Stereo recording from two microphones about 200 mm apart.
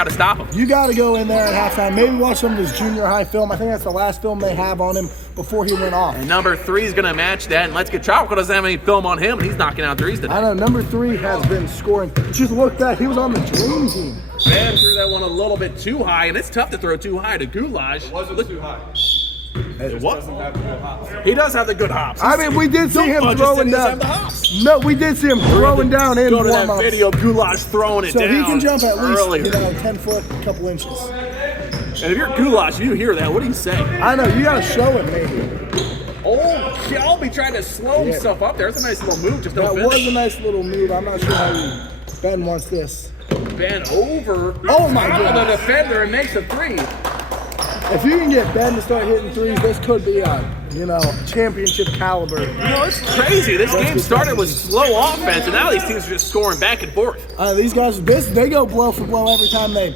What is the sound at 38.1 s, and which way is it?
Speech, 60° left (ahead or behind).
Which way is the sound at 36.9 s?
60° left (ahead or behind).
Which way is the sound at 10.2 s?
25° right (ahead or behind).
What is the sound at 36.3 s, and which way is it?
Speech, 65° left (ahead or behind).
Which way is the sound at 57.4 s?
30° right (ahead or behind).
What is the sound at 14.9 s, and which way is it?
A man's voice, 60° left (ahead or behind).